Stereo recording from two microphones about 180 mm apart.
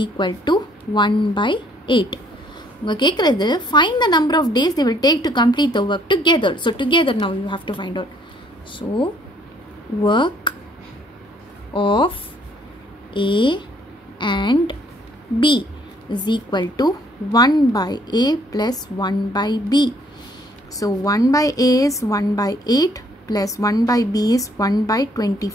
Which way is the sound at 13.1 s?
25° left (ahead or behind).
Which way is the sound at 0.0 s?
25° left (ahead or behind).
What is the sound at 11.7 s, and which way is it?
A woman's voice, 30° left (ahead or behind).